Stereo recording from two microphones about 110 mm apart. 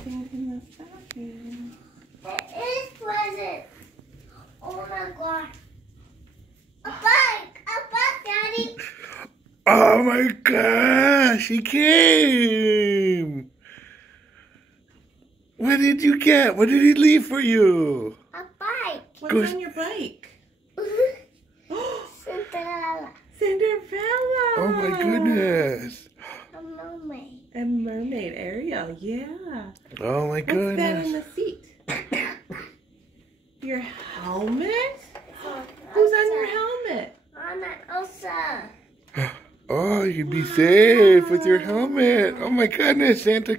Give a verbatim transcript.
in the stocking. There is present. Oh my god. A bike! A bike, Daddy! Oh my gosh! He came! What did you get? What did he leave for you? A bike. What's Go on your bike? Cinderella. Cinderella! Oh my goodness. A mermaid. A mermaid, Ariel, yeah. Oh my goodness. What's that in the seat? Your helmet? Oh, who's on your helmet? Anna, Elsa. Oh, you'd be safe with your helmet. Oh my goodness, Santa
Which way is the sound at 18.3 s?
20° left (ahead or behind).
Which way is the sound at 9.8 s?
25° left (ahead or behind).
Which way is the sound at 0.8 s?
45° right (ahead or behind).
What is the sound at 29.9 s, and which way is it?
Speech, 20° left (ahead or behind).